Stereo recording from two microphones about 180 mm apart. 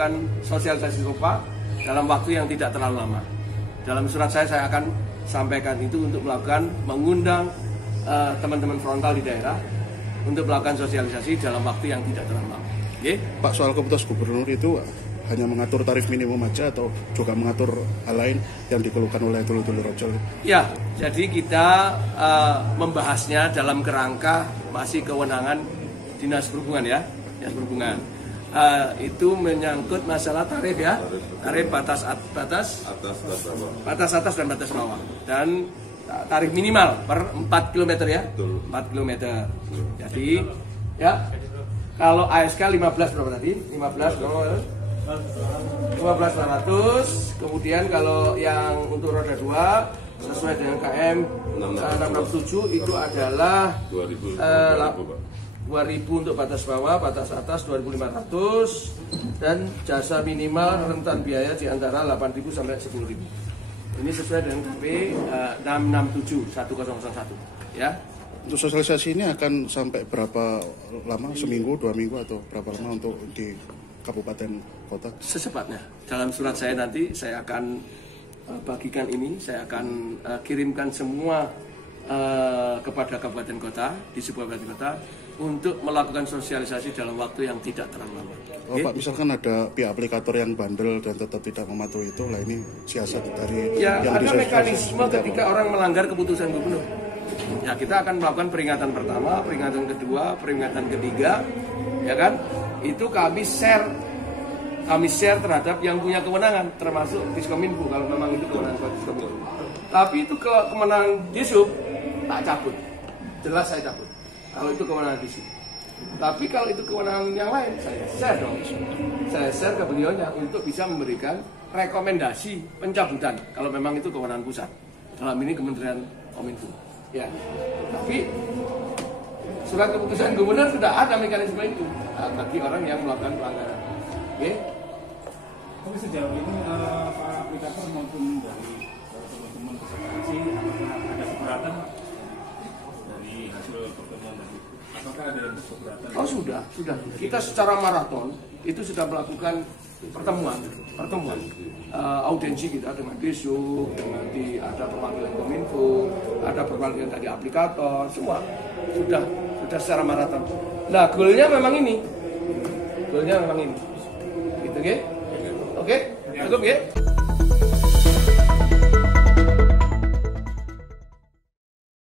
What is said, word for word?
Sosialisasi serupa dalam waktu yang tidak terlalu lama. Dalam surat saya, saya akan sampaikan itu untuk melakukan mengundang teman-teman uh, frontal di daerah untuk melakukan sosialisasi dalam waktu yang tidak terlalu lama. Okay? Pak, soal Keputusan Gubernur itu hanya mengatur tarif minimum aja atau juga mengatur hal lain yang dikeluhkan oleh dulur-dulur ojol? Ya, jadi kita uh, membahasnya dalam kerangka masih kewenangan Dinas Perhubungan ya, Dinas Perhubungan. Uh, itu menyangkut masalah tarif ya, tarif batas at, batas atas dan bawah, batas atas dan batas bawah, dan tarif minimal per empat kilometer ya, betul. empat kilometer. Jadi ya, kalau A S K lima belas berapa tadi? lima belas lima belas ratus. Kemudian kalau yang untuk roda dua sesuai dengan K M enam enam tujuh itu adalah dua ribu untuk batas bawah, batas atas dua ribu lima ratus, dan jasa minimal rentan biaya di antara delapan ribu sampai sepuluh ribu. Ini sesuai dengan K P uh, enam enam tujuh satu nol nol satu ya. Untuk sosialisasi ini akan sampai berapa lama? Seminggu, dua minggu, atau berapa lama untuk di kabupaten kota? Secepatnya. Dalam surat saya nanti saya akan uh, bagikan ini, saya akan uh, kirimkan semua uh, kepada kabupaten kota, di sebuah kabupaten kota, untuk melakukan sosialisasi dalam waktu yang tidak terlalu lama. Oh, okay? Pak, misalkan ada pihak aplikator yang bandel dan tetap tidak mematuhi itu, lah ini siasat dari ya, yang ada mekanisme ketika apa? Orang melanggar keputusan gubernur. Ya, kita akan melakukan peringatan pertama, peringatan kedua, peringatan ketiga, ya kan? Itu kami share, kami share terhadap yang punya kewenangan, termasuk Diskominfo kalau memang itu kewenangan Diskominfo. Tapi itu ke kemenangan Disub, tak cabut, jelas saya cabut. Kalau itu kewenangan di sini. Tapi kalau itu kewenangan yang lain, saya share dong. Saya share ke beliaunya untuk bisa memberikan rekomendasi pencabutan kalau memang itu kewenangan pusat. Dalam ini Kementerian Kominfo. Ya. Tapi surat keputusan gubernur sudah ada mekanisme itu bagi orang yang melakukan pelanggaran. Oke? Okay? Tapi sejauh ini uh, para aplikator maupun dari teman-teman kesehatan ada keberatan dari hasil pertemuan tadi? Apakah ada yang keberatan? Oh sudah, sudah. Kita secara maraton itu sudah melakukan pertemuan, pertemuan uh, audiensi kita dengan Disub, dengan di ada perwakilan Kominfo, ada perwakilan dari aplikator, semua sudah sudah secara maraton. Nah, goalnya memang ini, goalnya memang ini, gitu, oke? Oke, cukup ya?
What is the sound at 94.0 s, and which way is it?
A man's voice, 45° left (ahead or behind).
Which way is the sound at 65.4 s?
10° right (ahead or behind).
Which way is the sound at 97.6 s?
5° right (ahead or behind).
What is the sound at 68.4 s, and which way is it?
A man's voice, 45° left (ahead or behind).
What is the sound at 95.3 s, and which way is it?
A man's voice, 5° right (ahead or behind).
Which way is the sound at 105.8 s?
5° right (ahead or behind).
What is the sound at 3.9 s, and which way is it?
A man's voice, 5° right (ahead or behind).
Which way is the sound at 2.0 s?
Centre (ahead or behind).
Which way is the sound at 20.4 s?
Centre (ahead or behind).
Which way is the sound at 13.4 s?
40° left (ahead or behind).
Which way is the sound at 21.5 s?
Centre (ahead or behind).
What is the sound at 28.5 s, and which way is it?
A man's voice, centre (ahead or behind).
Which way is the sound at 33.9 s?
5° right (ahead or behind).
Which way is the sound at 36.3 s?
5° right (ahead or behind).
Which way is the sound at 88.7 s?
40° left (ahead or behind).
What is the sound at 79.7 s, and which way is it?
Speech, centre (ahead or behind).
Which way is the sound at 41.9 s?
10° right (ahead or behind).